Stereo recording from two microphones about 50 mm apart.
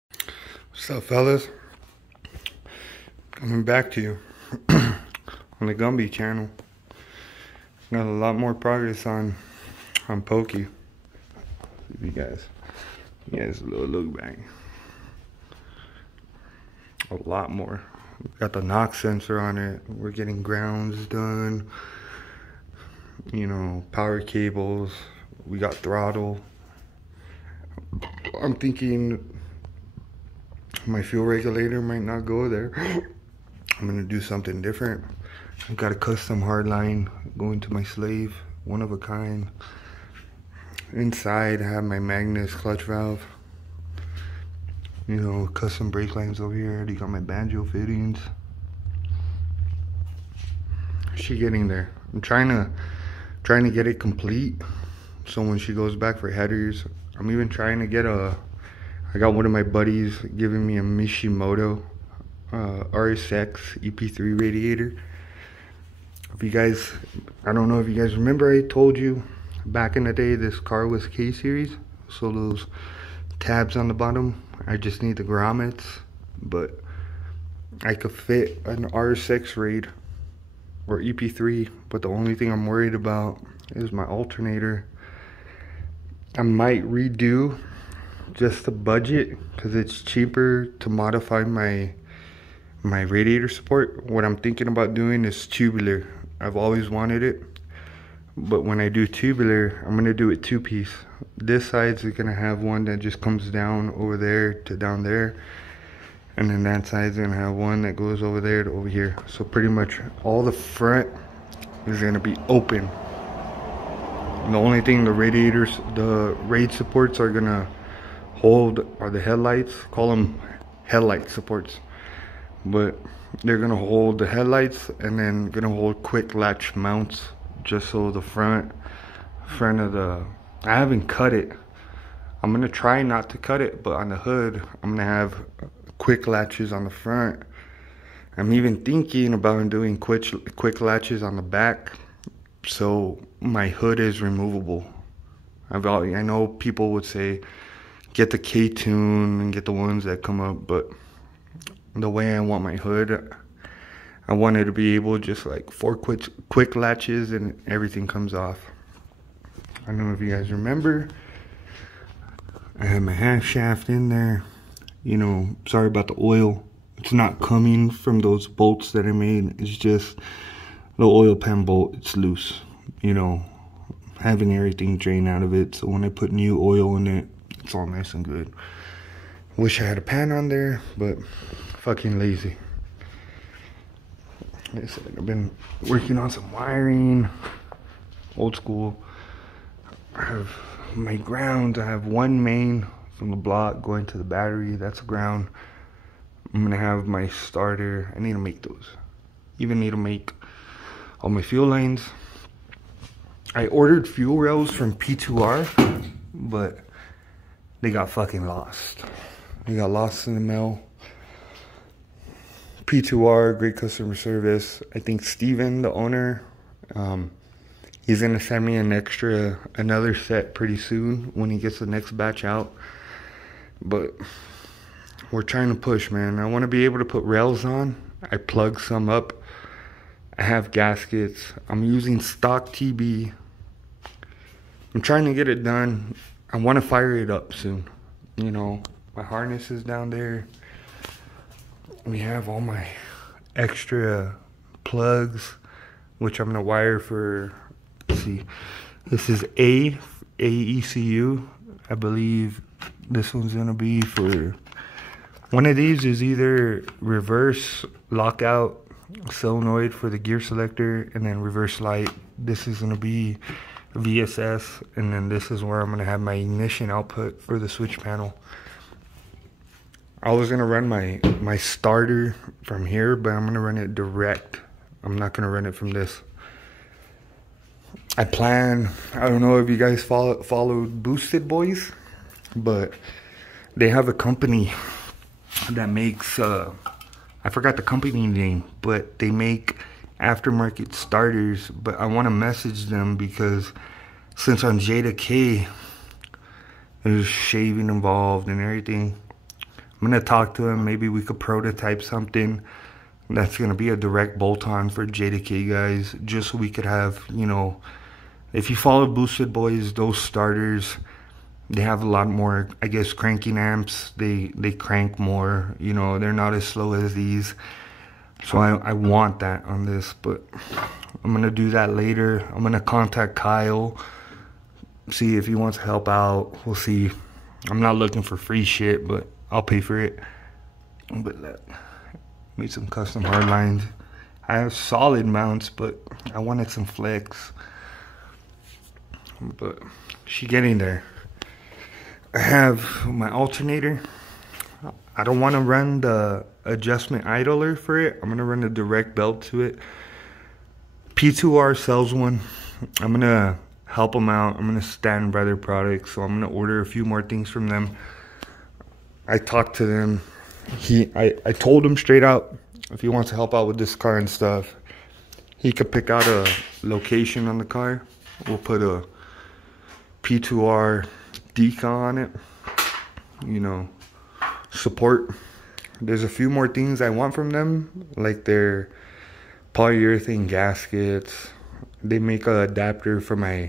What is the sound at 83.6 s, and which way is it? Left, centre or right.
Speech, left.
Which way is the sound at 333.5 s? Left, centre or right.
Centre.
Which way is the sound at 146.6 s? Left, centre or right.
Left.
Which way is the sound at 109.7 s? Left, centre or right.
Left.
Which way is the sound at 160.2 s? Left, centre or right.
Left.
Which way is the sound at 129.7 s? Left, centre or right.
Left.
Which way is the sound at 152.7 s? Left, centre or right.
Left.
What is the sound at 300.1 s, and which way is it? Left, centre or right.
Speech, left.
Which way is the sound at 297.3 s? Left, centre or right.
Left.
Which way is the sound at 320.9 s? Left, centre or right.
Right.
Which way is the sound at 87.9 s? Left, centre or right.
Left.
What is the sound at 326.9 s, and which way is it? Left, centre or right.
A man's voice, left.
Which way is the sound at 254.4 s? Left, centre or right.
Right.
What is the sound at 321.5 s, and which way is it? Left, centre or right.
A man's voice, right.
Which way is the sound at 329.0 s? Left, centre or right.
Left.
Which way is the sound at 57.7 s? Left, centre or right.
Left.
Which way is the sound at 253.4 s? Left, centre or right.
Left.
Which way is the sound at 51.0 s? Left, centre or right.
Centre.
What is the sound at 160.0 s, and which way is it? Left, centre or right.
Speech, left.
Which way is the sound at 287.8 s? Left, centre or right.
Centre.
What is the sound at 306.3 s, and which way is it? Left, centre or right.
Speech, centre.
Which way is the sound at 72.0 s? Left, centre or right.
Centre.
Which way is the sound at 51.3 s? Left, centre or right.
Left.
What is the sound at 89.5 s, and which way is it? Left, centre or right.
Speech, left.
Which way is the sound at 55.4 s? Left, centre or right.
Centre.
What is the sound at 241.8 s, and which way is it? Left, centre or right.
Speech, centre.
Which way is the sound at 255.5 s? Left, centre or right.
Centre.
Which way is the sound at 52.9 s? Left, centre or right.
Centre.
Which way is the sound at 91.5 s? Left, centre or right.
Centre.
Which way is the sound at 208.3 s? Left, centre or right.
Left.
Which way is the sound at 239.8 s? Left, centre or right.
Centre.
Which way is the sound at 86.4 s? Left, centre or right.
Left.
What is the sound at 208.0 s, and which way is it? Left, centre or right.
Speech, left.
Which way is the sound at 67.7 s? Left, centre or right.
Centre.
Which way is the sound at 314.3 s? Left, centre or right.
Left.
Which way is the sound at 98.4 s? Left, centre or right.
Left.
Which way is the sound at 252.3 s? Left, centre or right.
Left.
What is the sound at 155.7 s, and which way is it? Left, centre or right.
Speech, centre.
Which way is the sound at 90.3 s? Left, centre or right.
Centre.